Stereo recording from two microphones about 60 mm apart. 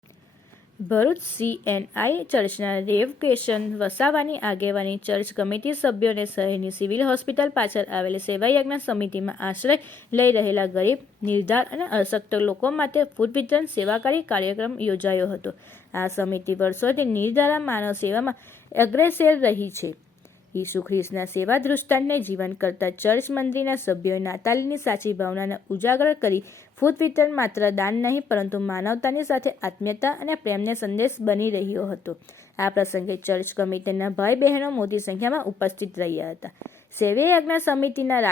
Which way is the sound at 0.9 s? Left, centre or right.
Left.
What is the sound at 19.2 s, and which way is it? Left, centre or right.
A woman's voice, left.